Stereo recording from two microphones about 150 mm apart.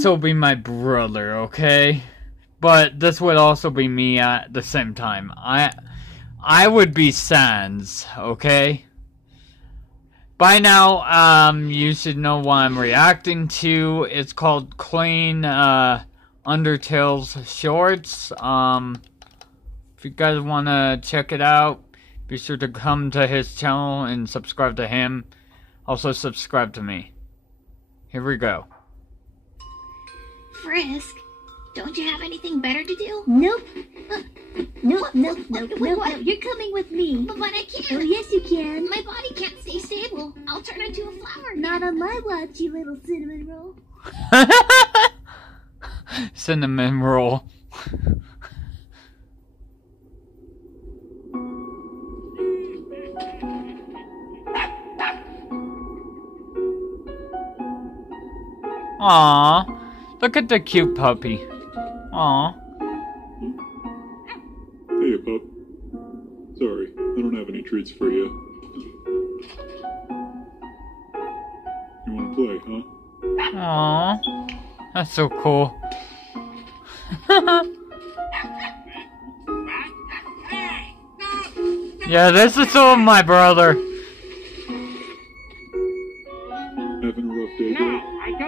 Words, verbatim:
also be my brother, okay? But this would also be me at the same time. I I would be Sans, okay? By now, um, you should know what I'm reacting to. It's called Clean uh, Undertale's Shorts. Um, if you guys want to check it out, be sure to come to his channel and subscribe to him. Also subscribe to me. Here we go. Frisk, don't you have anything better to do? Nope. Uh, nope, what, nope, what, nope, what, nope, what? nope. You're coming with me. But, but I can't. Oh, yes, you can. My body can't stay stable. I'll turn into a flower. Not on my watch, you little cinnamon roll. Cinnamon roll. Aww. Look at the cute puppy. Aww. Hey, pup. Sorry, I don't have any treats for you. You want to play, huh? Aww. That's so cool. Yeah, this is all my brother. Having a rough day, no, I don't.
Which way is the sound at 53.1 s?
15° left (ahead or behind).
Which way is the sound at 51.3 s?
15° left (ahead or behind).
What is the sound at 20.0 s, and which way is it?
Speech, 15° left (ahead or behind).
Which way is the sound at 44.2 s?
Centre (ahead or behind).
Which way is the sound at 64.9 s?
10° left (ahead or behind).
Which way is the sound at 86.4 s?
15° left (ahead or behind).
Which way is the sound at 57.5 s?
10° left (ahead or behind).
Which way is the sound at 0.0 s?
20° left (ahead or behind).